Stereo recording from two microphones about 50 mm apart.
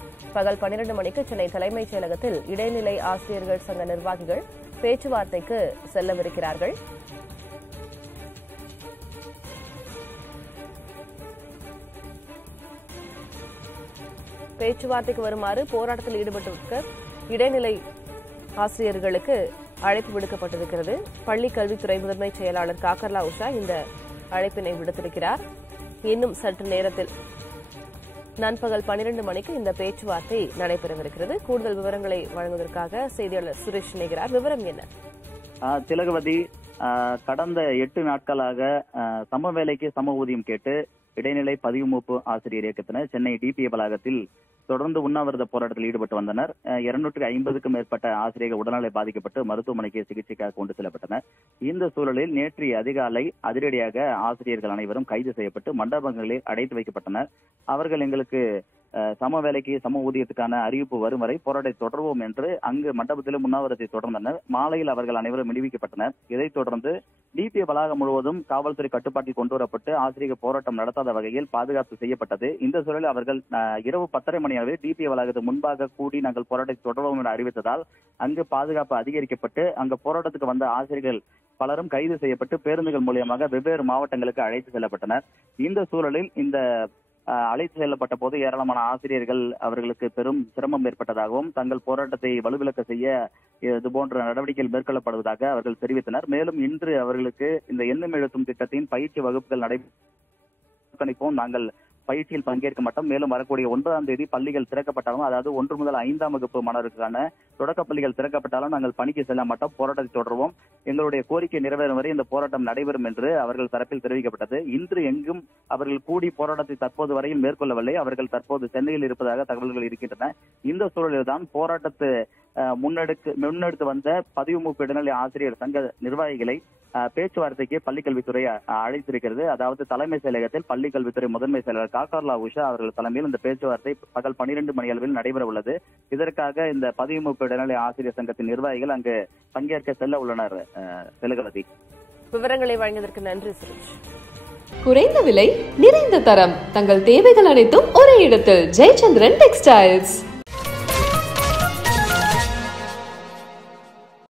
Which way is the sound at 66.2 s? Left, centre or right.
Left.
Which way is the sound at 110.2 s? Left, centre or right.
Left.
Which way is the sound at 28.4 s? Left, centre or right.
Left.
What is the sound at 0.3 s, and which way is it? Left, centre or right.
Speech, left.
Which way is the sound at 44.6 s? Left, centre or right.
Left.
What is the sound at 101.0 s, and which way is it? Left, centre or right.
A man's voice, left.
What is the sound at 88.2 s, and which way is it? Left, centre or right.
A man's voice, left.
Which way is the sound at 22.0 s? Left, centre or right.
Left.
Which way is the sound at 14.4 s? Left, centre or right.
Left.